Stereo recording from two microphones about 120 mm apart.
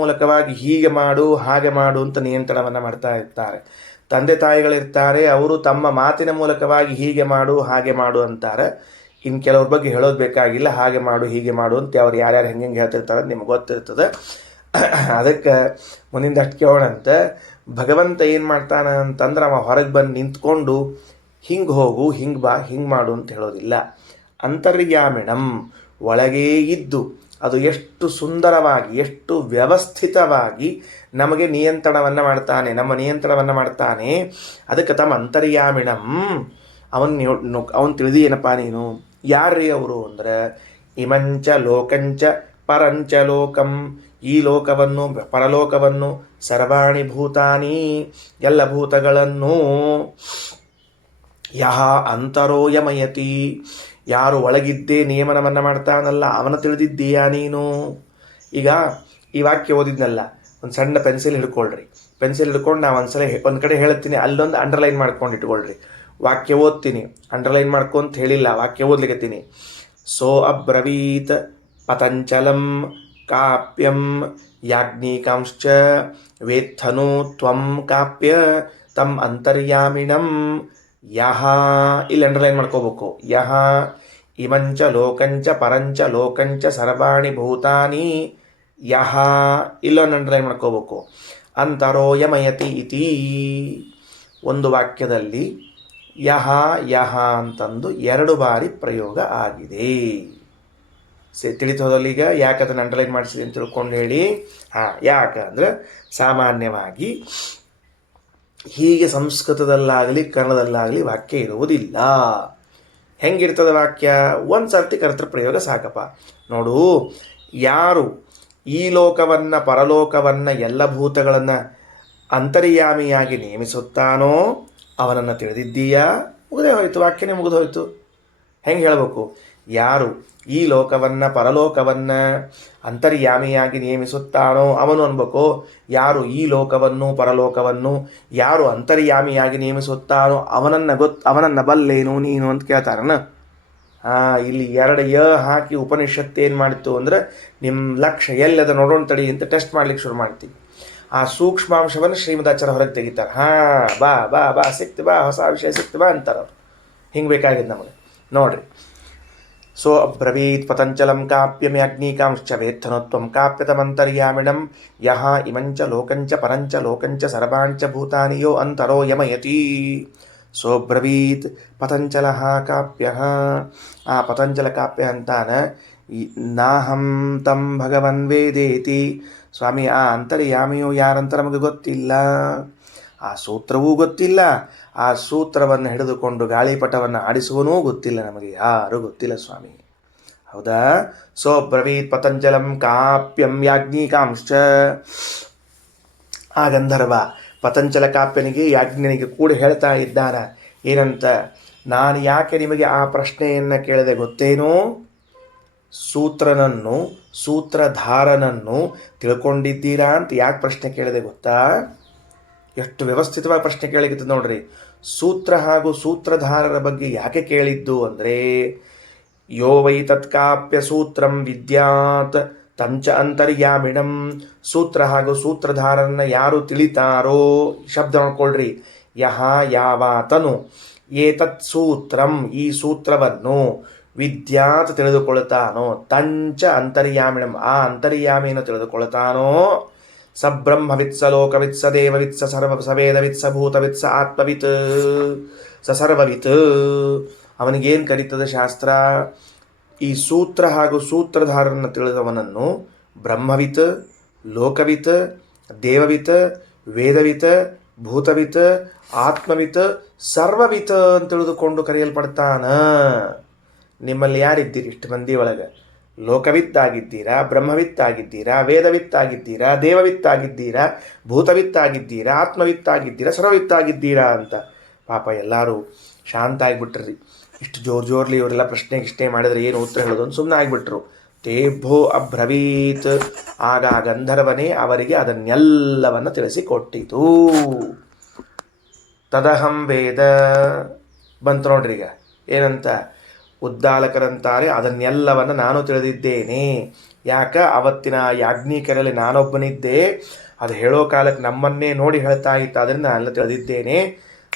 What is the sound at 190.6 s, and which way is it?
Speech, 45° left (ahead or behind).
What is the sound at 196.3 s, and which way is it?
Speech, 40° left (ahead or behind).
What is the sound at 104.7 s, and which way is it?
Speech, 60° left (ahead or behind).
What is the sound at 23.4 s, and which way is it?
Speech, 45° left (ahead or behind).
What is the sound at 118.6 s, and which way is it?
Speech, 45° left (ahead or behind).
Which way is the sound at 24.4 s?
55° left (ahead or behind).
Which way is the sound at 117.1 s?
50° left (ahead or behind).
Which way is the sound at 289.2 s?
40° left (ahead or behind).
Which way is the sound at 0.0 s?
45° left (ahead or behind).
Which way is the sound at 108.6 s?
45° left (ahead or behind).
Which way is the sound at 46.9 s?
45° left (ahead or behind).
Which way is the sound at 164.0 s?
35° left (ahead or behind).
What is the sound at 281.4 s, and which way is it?
Speech, 45° left (ahead or behind).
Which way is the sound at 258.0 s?
45° left (ahead or behind).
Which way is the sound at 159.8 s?
35° left (ahead or behind).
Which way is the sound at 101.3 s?
50° left (ahead or behind).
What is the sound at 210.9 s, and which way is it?
Speech, 45° left (ahead or behind).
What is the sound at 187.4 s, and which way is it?
Speech, 30° left (ahead or behind).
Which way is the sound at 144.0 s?
45° left (ahead or behind).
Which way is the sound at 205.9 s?
45° left (ahead or behind).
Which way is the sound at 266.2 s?
55° left (ahead or behind).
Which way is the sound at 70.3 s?
50° left (ahead or behind).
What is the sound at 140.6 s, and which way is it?
A man's voice, 40° left (ahead or behind).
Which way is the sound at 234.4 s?
45° left (ahead or behind).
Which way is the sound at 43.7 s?
40° left (ahead or behind).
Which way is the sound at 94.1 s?
40° left (ahead or behind).